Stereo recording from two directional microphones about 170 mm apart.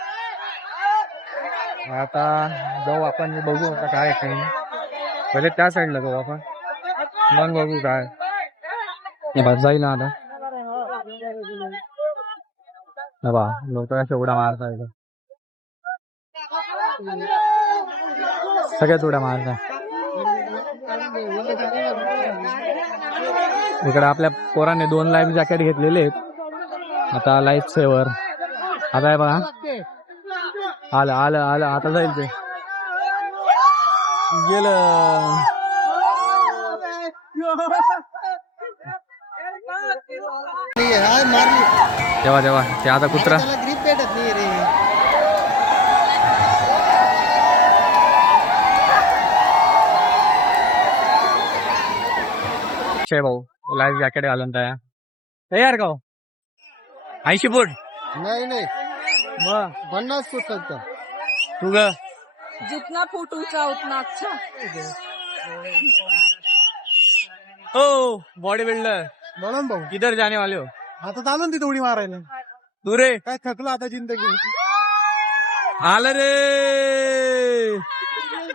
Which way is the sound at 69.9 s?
5° left (ahead or behind).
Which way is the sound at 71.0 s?
15° right (ahead or behind).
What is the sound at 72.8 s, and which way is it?
A man's voice, centre (ahead or behind).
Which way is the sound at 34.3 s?
20° left (ahead or behind).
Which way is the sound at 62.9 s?
25° right (ahead or behind).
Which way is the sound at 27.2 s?
30° left (ahead or behind).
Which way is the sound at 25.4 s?
20° left (ahead or behind).